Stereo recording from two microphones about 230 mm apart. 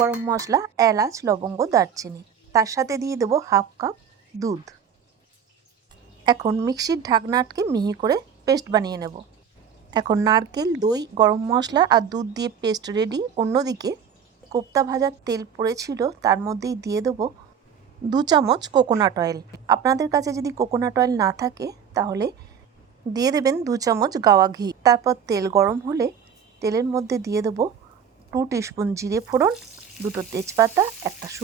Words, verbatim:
গরম মশলা, এলাচ, লবঙ্গ, দারচিনি। তার সাথে দিয়ে দেবো হাফ কাপ দুধ। এখন মিক্সির ঢাকনা আটকে মিহি করে পেস্ট বানিয়ে নেব। এখন নারকেল, দই, গরম মশলা আর দুধ দিয়ে পেস্ট রেডি। অন্যদিকে কোপ্তা ভাজার তেল পড়েছিল, তার মধ্যেই দিয়ে দেবো দু চামচ কোকোনাট অয়েল। আপনাদের কাছে যদি কোকোনাট অয়েল না থাকে তাহলে দিয়ে দেবেন দু চামচ গাওয়া ঘি। তারপর তেল গরম হলে তেলের মধ্যে দিয়ে দেবো টু টিস্পুন জিরে ফোড়ন, দুটো তেজপাতা, একটা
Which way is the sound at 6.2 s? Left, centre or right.
Centre.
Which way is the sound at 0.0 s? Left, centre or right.
Centre.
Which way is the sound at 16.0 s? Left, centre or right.
Centre.